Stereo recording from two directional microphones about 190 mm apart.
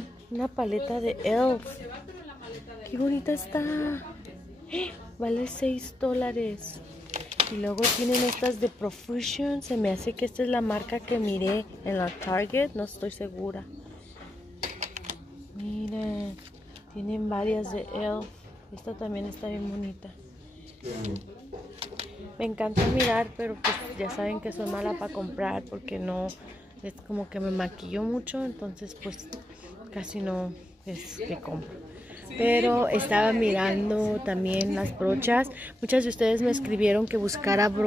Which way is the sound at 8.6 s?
5° left (ahead or behind).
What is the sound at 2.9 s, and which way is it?
A woman's voice, 15° left (ahead or behind).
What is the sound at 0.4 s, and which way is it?
A woman's voice, centre (ahead or behind).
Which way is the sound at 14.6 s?
45° right (ahead or behind).